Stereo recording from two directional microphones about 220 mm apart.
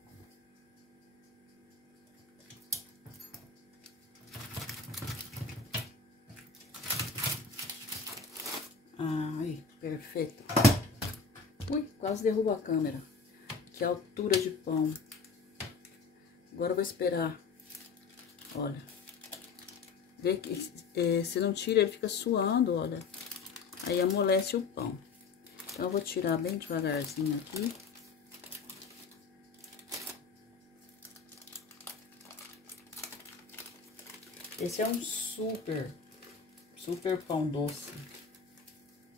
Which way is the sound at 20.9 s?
50° left (ahead or behind).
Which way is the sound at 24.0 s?
45° left (ahead or behind).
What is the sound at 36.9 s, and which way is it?
Speech, 35° left (ahead or behind).